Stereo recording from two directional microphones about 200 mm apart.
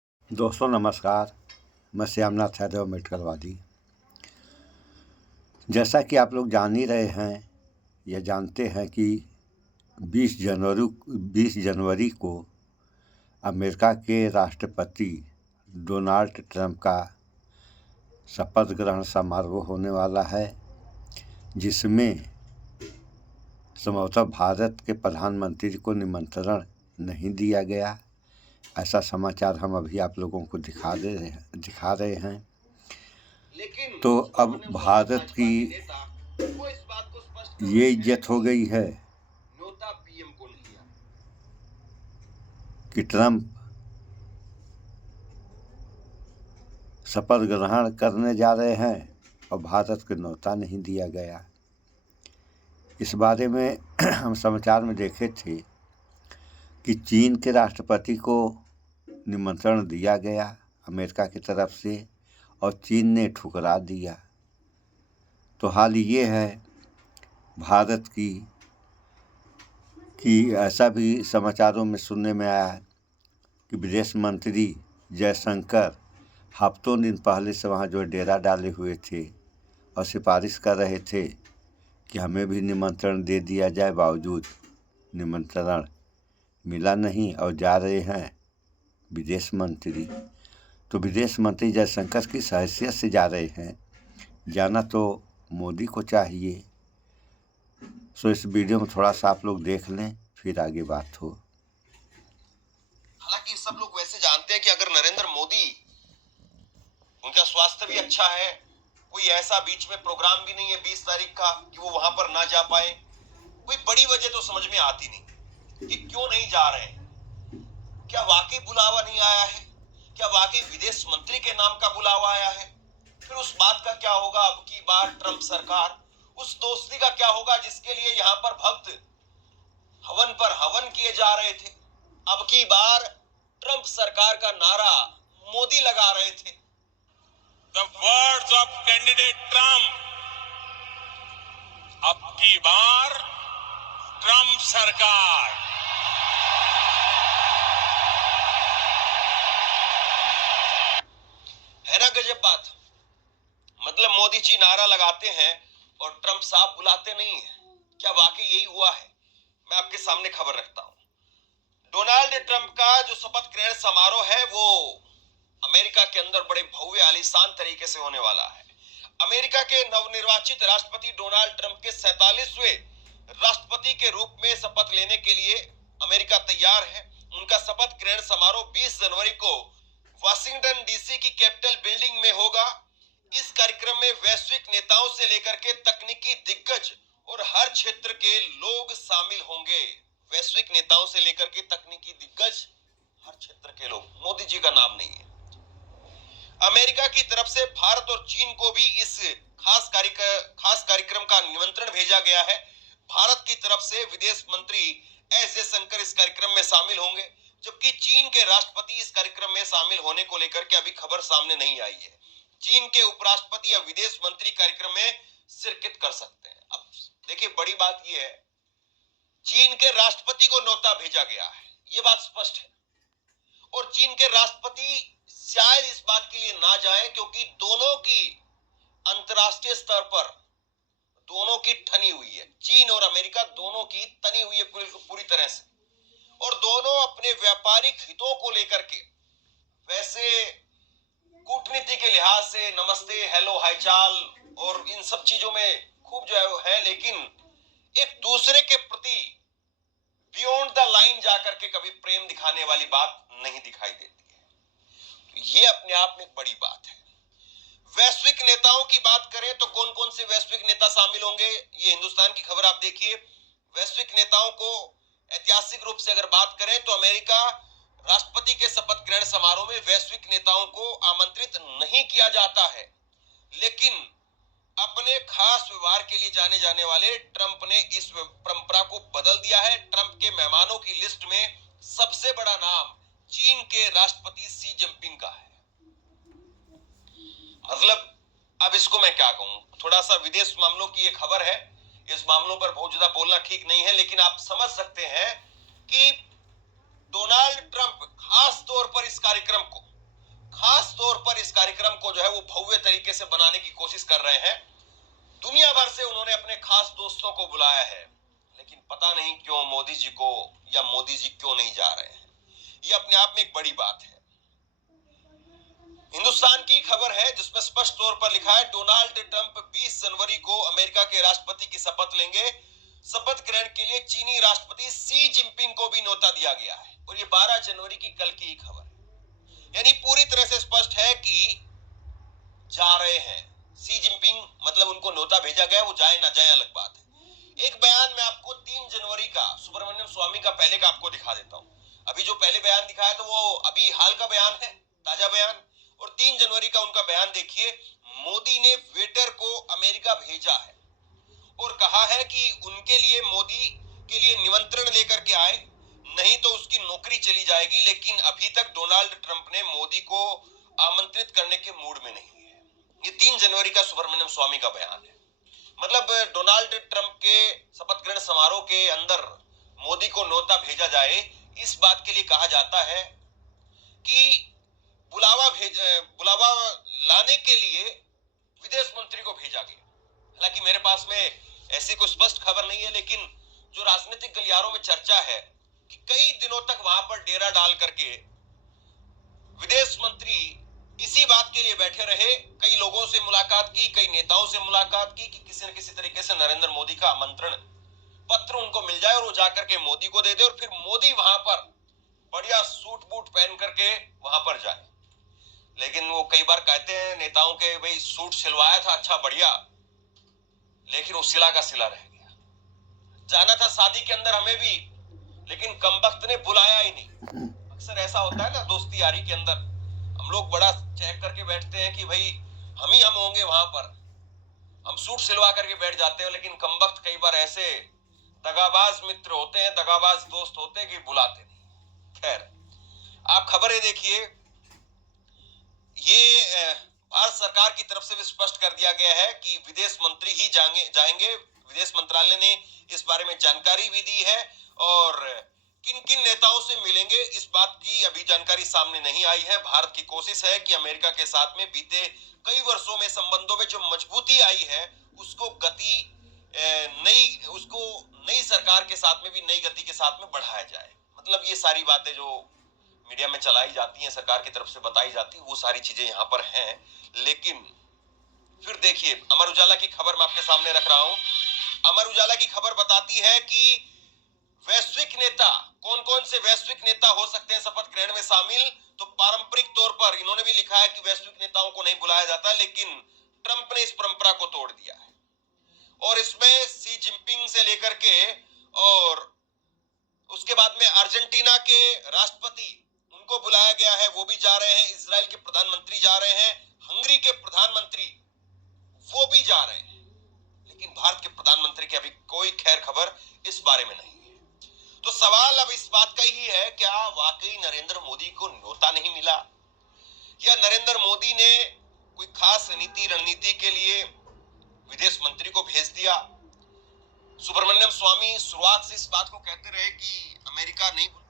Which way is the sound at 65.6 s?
10° left (ahead or behind).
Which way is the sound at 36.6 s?
30° right (ahead or behind).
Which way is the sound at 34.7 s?
Centre (ahead or behind).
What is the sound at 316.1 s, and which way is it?
A man's voice, 35° right (ahead or behind).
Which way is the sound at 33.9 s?
Centre (ahead or behind).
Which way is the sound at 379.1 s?
40° right (ahead or behind).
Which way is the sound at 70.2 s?
10° left (ahead or behind).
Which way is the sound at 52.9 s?
5° left (ahead or behind).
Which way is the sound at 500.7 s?
40° right (ahead or behind).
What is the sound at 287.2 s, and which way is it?
Hiccup, 40° right (ahead or behind).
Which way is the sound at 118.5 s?
35° right (ahead or behind).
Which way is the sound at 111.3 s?
35° right (ahead or behind).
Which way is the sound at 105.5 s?
15° right (ahead or behind).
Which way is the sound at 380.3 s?
35° right (ahead or behind).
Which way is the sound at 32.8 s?
5° left (ahead or behind).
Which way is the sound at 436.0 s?
35° right (ahead or behind).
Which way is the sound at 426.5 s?
40° right (ahead or behind).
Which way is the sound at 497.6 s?
40° right (ahead or behind).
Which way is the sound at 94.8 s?
5° left (ahead or behind).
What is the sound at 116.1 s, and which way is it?
Speech, 35° right (ahead or behind).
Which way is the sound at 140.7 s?
40° right (ahead or behind).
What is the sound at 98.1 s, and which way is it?
Speech, 10° left (ahead or behind).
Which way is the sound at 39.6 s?
30° right (ahead or behind).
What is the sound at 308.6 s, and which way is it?
A man's voice, 40° right (ahead or behind).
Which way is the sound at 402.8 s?
35° right (ahead or behind).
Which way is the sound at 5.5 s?
10° left (ahead or behind).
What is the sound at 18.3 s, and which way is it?
Speech, 5° left (ahead or behind).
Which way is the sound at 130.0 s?
35° right (ahead or behind).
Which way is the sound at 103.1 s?
30° right (ahead or behind).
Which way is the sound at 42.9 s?
10° left (ahead or behind).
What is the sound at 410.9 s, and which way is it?
A man's voice, 40° right (ahead or behind).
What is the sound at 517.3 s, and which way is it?
A man's voice, 40° right (ahead or behind).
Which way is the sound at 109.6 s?
90° right.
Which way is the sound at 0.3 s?
10° left (ahead or behind).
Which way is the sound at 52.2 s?
5° left (ahead or behind).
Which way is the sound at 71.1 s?
10° left (ahead or behind).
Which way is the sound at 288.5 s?
35° right (ahead or behind).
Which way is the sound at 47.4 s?
10° left (ahead or behind).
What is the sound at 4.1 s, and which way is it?
Squish, 10° left (ahead or behind).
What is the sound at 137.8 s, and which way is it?
A man's voice, 35° right (ahead or behind).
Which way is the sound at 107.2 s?
35° right (ahead or behind).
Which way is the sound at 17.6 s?
5° left (ahead or behind).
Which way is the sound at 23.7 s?
10° left (ahead or behind).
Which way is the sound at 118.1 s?
35° right (ahead or behind).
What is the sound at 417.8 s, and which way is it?
Speech, 35° right (ahead or behind).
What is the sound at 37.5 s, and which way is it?
Speech, centre (ahead or behind).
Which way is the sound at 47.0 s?
10° left (ahead or behind).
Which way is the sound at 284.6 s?
35° right (ahead or behind).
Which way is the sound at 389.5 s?
35° right (ahead or behind).